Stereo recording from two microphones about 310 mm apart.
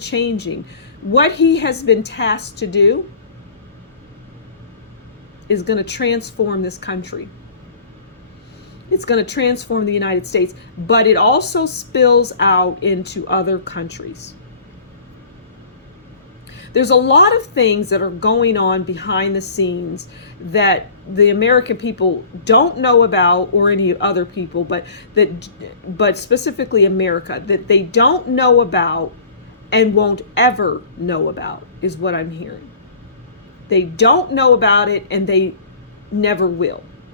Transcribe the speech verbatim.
changing. What he has been tasked to do is going to transform this country. It's going to transform the United States, but it also spills out into other countries. There's a lot of things that are going on behind the scenes that the American people don't know about, or any other people, but that, but specifically America, that they don't know about and won't ever know about, is what I'm hearing. They don't know about it and they never will.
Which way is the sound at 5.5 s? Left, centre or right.
Left.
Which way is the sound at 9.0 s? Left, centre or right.
Left.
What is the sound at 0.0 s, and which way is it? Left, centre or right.
A woman's voice, left.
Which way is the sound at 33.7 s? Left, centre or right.
Left.